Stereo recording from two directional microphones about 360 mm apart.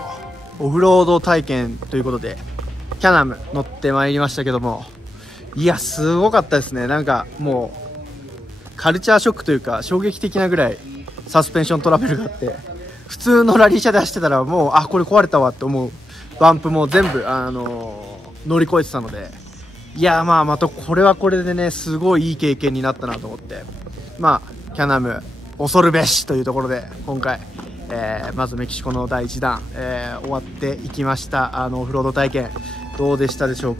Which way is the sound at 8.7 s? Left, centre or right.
Centre.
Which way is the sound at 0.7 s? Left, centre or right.
Centre.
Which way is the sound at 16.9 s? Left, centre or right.
Centre.